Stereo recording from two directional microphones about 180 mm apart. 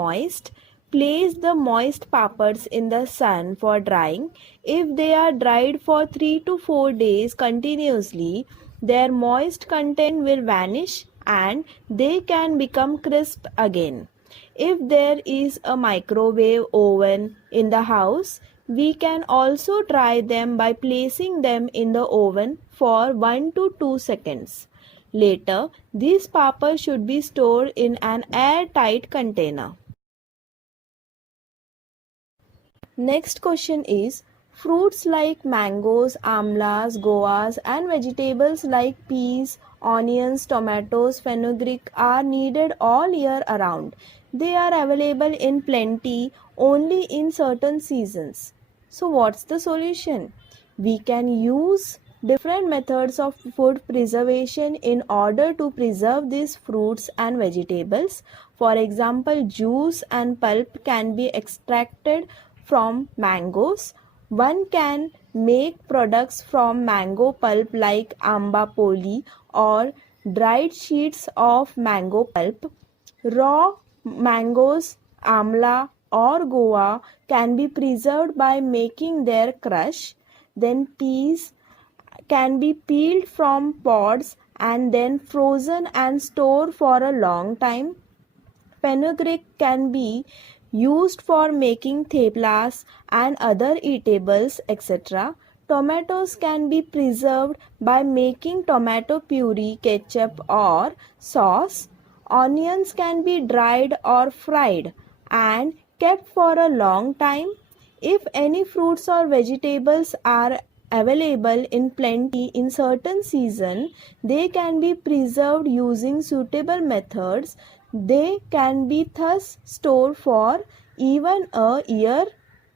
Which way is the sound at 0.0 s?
35° right (ahead or behind).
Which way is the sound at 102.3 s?
25° right (ahead or behind).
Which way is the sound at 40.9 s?
25° right (ahead or behind).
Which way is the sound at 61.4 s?
30° right (ahead or behind).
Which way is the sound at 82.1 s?
30° right (ahead or behind).